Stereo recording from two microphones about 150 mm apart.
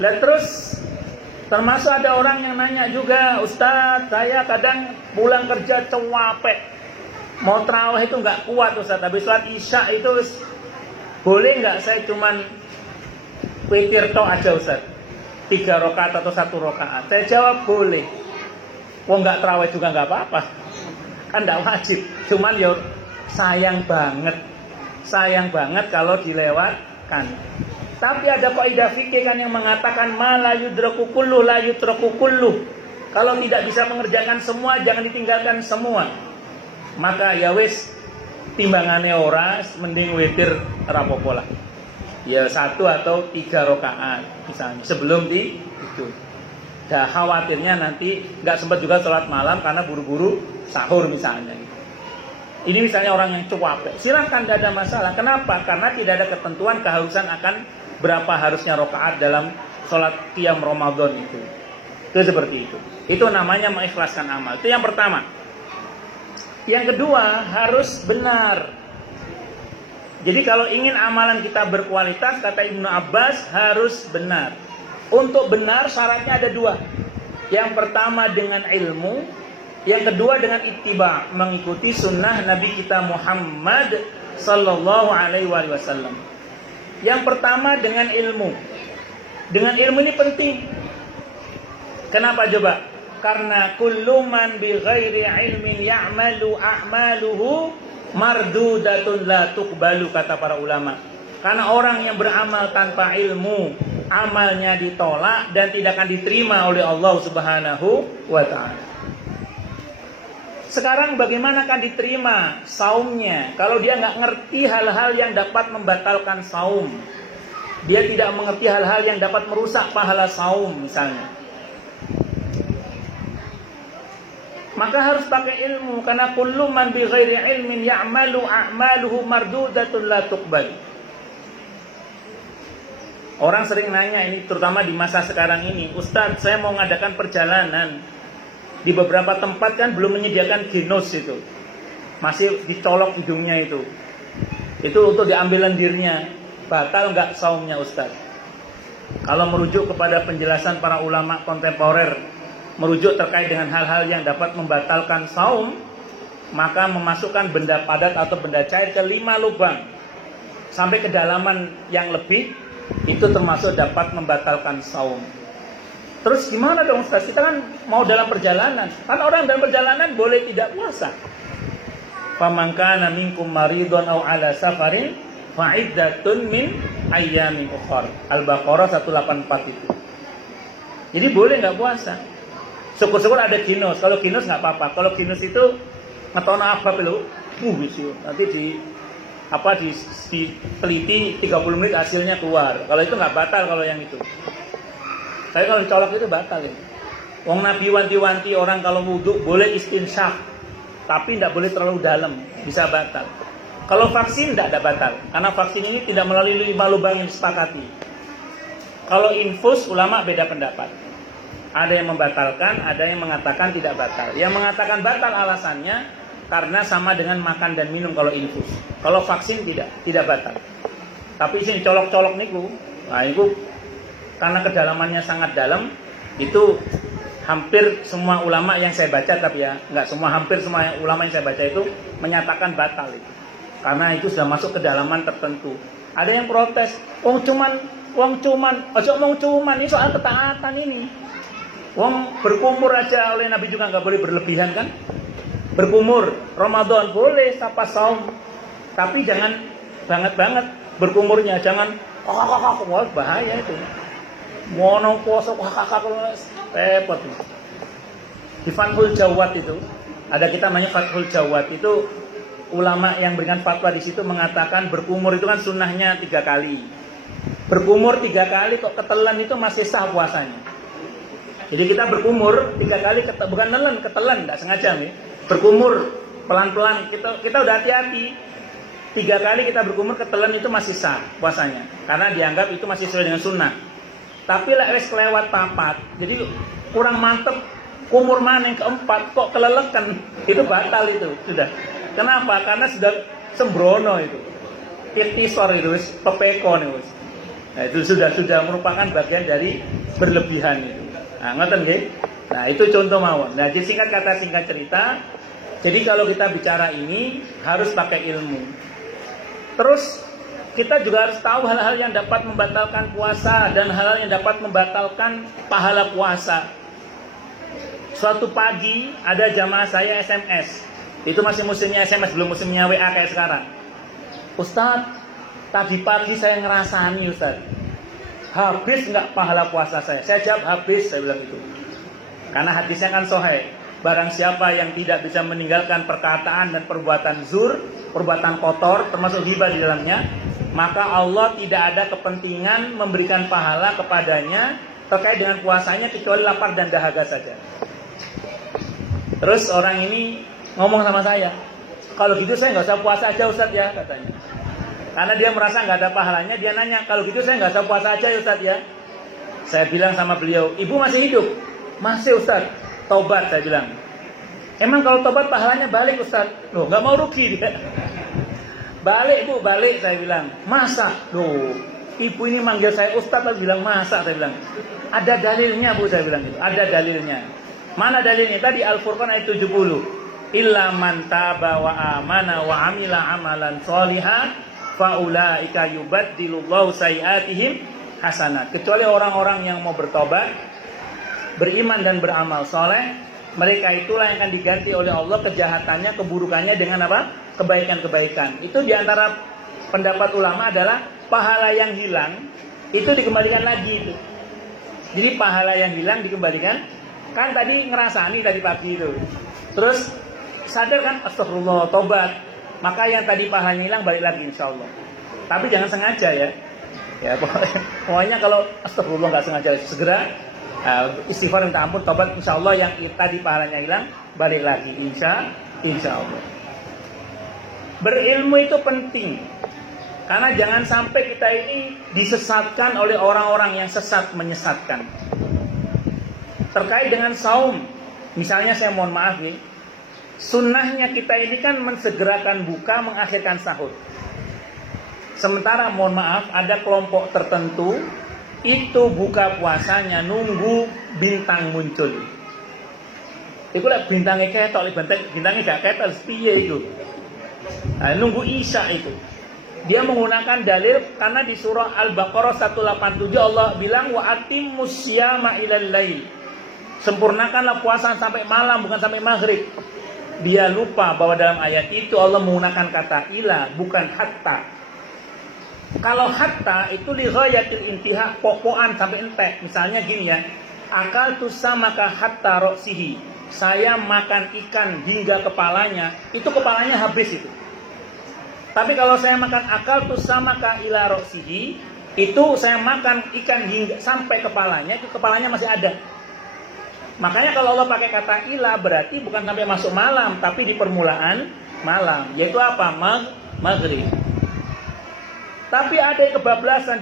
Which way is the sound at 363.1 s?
30° right (ahead or behind).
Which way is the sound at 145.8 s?
20° left (ahead or behind).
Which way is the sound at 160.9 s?
25° left (ahead or behind).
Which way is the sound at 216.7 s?
25° left (ahead or behind).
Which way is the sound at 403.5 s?
25° left (ahead or behind).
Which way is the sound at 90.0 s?
30° right (ahead or behind).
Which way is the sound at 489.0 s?
25° left (ahead or behind).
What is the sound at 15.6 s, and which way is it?
A man's voice, 30° right (ahead or behind).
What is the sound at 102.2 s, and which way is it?
A man's voice, 25° left (ahead or behind).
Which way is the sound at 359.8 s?
30° left (ahead or behind).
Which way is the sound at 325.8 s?
30° right (ahead or behind).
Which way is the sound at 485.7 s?
35° right (ahead or behind).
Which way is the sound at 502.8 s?
30° right (ahead or behind).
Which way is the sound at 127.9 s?
25° left (ahead or behind).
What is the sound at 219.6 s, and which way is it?
A man's voice, 25° left (ahead or behind).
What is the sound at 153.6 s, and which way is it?
A man's voice, 25° left (ahead or behind).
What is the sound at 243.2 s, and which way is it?
A man's voice, 25° left (ahead or behind).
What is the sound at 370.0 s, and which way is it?
A man's voice, 25° left (ahead or behind).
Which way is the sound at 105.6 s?
30° right (ahead or behind).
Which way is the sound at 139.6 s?
20° left (ahead or behind).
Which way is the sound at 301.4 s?
25° left (ahead or behind).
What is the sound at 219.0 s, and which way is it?
A man's voice, 30° right (ahead or behind).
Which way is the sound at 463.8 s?
25° left (ahead or behind).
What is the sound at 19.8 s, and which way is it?
A man's voice, 35° right (ahead or behind).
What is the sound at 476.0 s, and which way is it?
A man's voice, 25° left (ahead or behind).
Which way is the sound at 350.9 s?
30° left (ahead or behind).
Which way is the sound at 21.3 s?
20° left (ahead or behind).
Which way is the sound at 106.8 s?
25° left (ahead or behind).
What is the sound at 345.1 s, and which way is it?
A man's voice, 25° left (ahead or behind).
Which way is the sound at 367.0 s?
30° right (ahead or behind).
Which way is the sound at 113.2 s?
20° left (ahead or behind).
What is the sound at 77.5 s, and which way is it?
A man's voice, 25° left (ahead or behind).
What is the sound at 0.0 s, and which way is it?
A man's voice, 20° left (ahead or behind).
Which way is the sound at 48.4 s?
25° left (ahead or behind).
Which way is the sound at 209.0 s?
30° right (ahead or behind).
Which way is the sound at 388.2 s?
30° left (ahead or behind).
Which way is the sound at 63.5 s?
30° right (ahead or behind).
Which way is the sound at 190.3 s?
35° right (ahead or behind).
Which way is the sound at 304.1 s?
25° left (ahead or behind).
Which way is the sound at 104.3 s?
30° right (ahead or behind).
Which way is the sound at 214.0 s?
20° left (ahead or behind).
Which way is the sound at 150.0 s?
25° left (ahead or behind).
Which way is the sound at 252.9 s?
25° left (ahead or behind).